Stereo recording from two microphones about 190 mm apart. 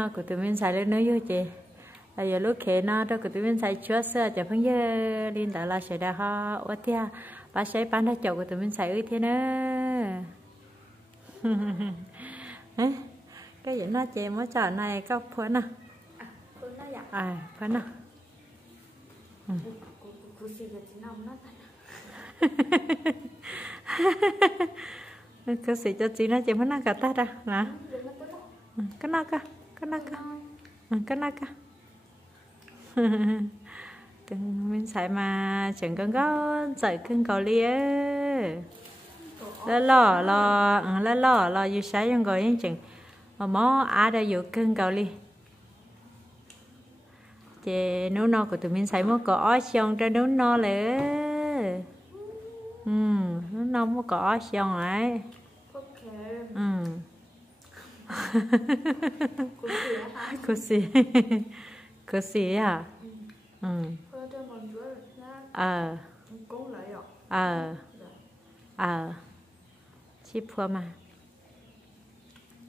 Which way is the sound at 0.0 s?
10° right (ahead or behind).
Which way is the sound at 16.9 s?
10° right (ahead or behind).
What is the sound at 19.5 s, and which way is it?
Speech, 10° right (ahead or behind).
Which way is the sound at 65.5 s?
Centre (ahead or behind).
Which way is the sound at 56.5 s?
Centre (ahead or behind).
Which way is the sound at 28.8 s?
5° right (ahead or behind).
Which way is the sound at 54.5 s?
5° right (ahead or behind).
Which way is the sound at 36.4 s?
5° right (ahead or behind).